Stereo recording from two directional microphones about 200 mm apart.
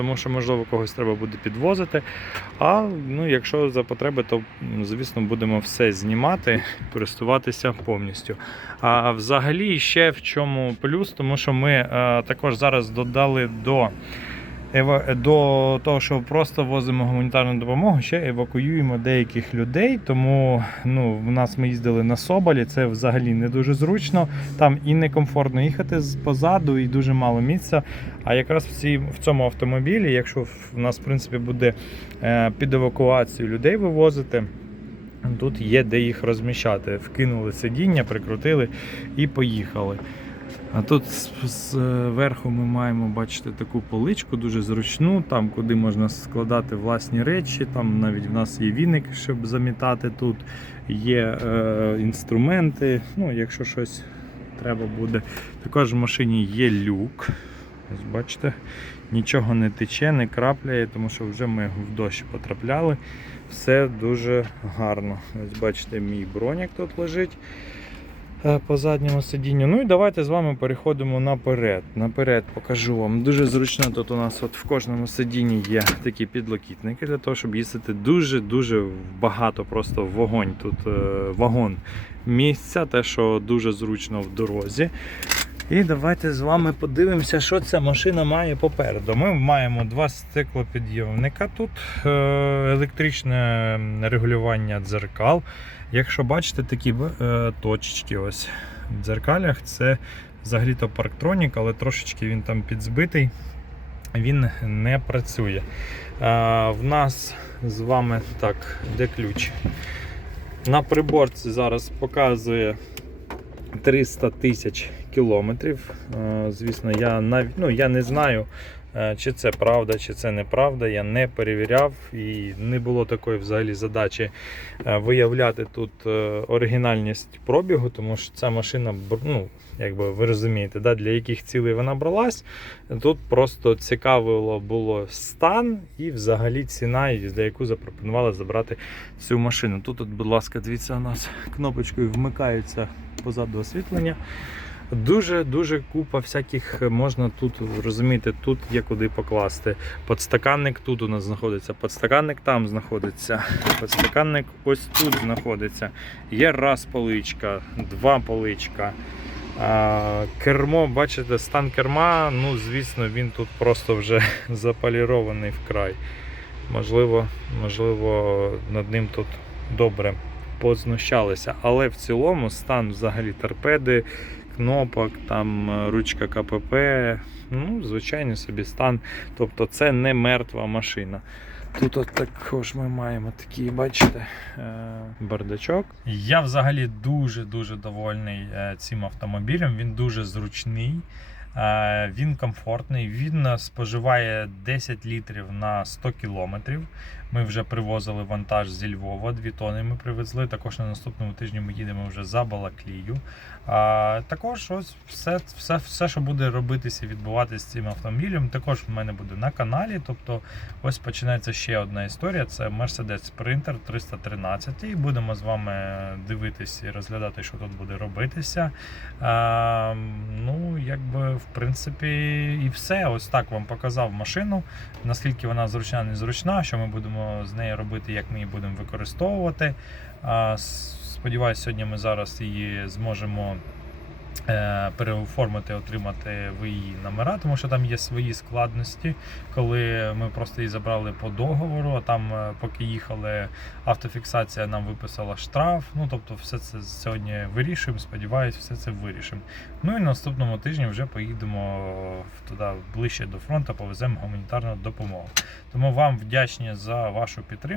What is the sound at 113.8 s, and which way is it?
Speech, 15° right (ahead or behind).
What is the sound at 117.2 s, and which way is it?
Speech, 15° right (ahead or behind).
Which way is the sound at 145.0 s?
10° left (ahead or behind).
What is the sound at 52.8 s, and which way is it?
Speech, 15° left (ahead or behind).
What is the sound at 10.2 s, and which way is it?
Speech, 10° right (ahead or behind).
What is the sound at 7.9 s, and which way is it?
Speech, 10° left (ahead or behind).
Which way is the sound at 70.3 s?
5° left (ahead or behind).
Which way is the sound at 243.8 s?
5° left (ahead or behind).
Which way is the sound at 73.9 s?
20° left (ahead or behind).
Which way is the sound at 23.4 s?
10° left (ahead or behind).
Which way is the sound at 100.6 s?
5° left (ahead or behind).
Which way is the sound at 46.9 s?
15° left (ahead or behind).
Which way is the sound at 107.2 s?
10° right (ahead or behind).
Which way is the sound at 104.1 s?
5° left (ahead or behind).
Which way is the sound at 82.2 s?
Centre (ahead or behind).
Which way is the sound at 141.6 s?
15° right (ahead or behind).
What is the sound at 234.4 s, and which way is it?
Speech, centre (ahead or behind).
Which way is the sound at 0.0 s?
15° left (ahead or behind).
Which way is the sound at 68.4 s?
5° right (ahead or behind).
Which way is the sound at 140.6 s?
Centre (ahead or behind).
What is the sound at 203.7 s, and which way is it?
Speech, 5° left (ahead or behind).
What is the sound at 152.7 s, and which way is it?
Speech, 15° left (ahead or behind).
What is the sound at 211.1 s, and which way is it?
Speech, 5° left (ahead or behind).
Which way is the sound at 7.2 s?
Centre (ahead or behind).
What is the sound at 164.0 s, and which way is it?
Speech, 5° left (ahead or behind).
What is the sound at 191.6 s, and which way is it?
Speech, centre (ahead or behind).